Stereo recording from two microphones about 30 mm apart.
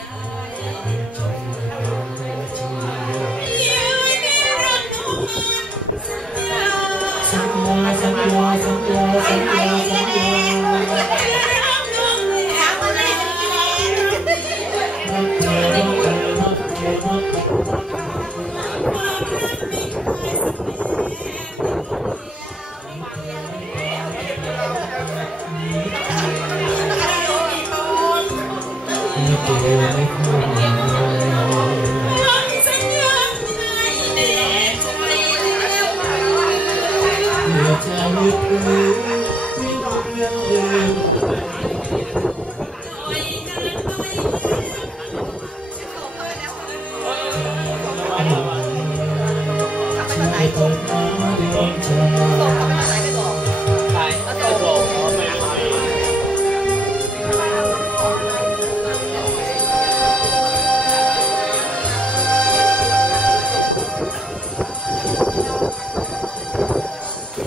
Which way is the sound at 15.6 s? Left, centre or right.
Left.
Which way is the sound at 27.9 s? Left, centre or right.
Left.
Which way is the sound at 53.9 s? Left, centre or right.
Right.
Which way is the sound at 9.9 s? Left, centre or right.
Right.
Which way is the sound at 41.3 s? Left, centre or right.
Centre.